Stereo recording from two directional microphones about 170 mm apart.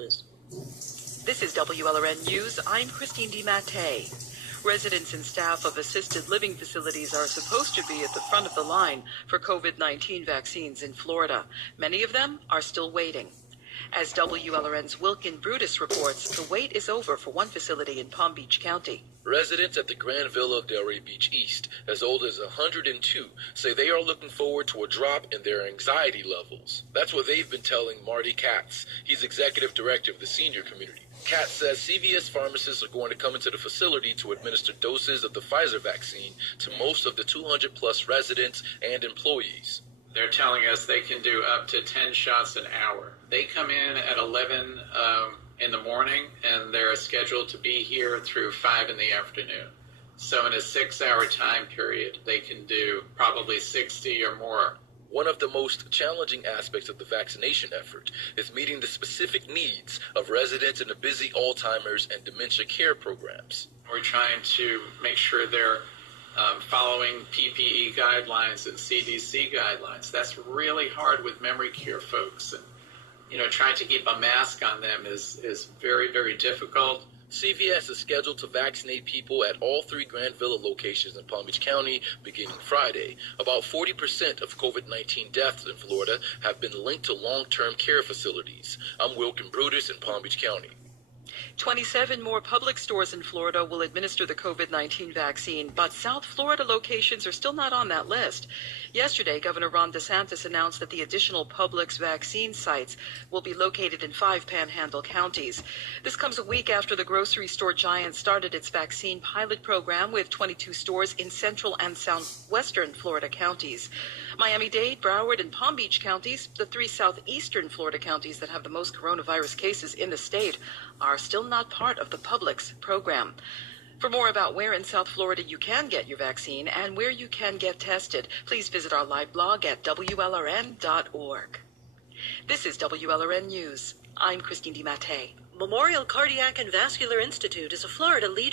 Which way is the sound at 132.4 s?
20° right (ahead or behind).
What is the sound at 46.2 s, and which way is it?
Speech, 20° right (ahead or behind).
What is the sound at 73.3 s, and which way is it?
Speech, 20° right (ahead or behind).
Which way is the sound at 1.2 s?
20° right (ahead or behind).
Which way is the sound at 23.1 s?
20° right (ahead or behind).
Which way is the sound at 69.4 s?
20° right (ahead or behind).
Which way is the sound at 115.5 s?
15° right (ahead or behind).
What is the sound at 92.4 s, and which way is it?
Speech, 20° right (ahead or behind).